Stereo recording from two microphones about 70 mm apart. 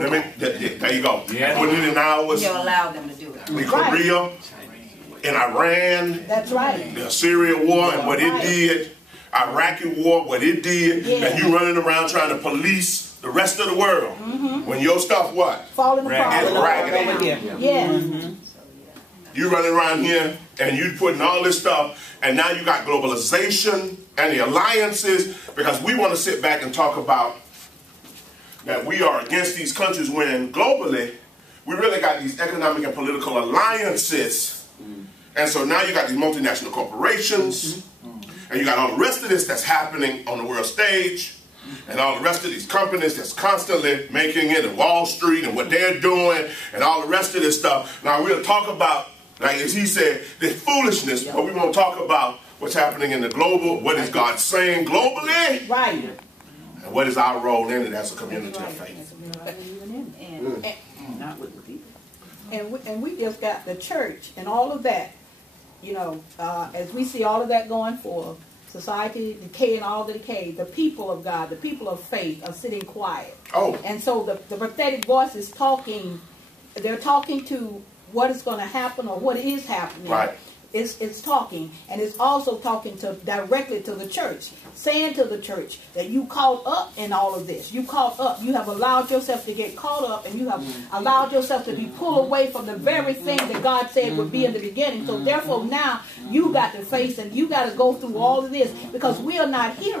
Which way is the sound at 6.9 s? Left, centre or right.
Centre.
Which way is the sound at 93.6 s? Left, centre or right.
Left.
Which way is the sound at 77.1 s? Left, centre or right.
Left.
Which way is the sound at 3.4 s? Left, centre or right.
Centre.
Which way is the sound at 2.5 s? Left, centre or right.
Centre.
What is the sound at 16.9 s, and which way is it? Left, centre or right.
Speech, left.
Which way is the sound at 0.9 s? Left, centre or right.
Centre.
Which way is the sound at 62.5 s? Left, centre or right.
Left.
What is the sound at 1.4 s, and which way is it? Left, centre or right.
A man's voice, centre.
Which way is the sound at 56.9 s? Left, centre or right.
Centre.